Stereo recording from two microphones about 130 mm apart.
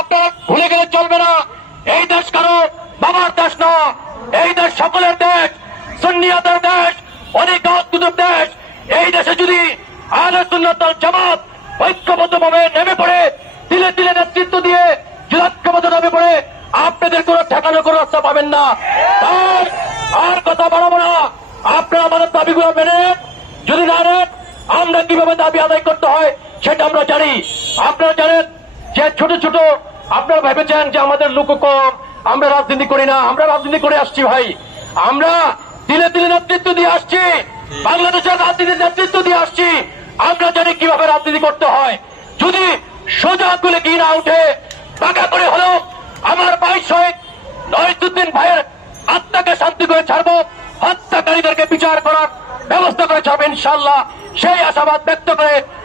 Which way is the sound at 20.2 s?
45° left (ahead or behind).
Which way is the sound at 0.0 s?
90° left.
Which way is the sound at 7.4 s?
30° left (ahead or behind).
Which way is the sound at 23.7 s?
45° left (ahead or behind).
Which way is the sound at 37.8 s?
40° left (ahead or behind).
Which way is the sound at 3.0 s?
30° left (ahead or behind).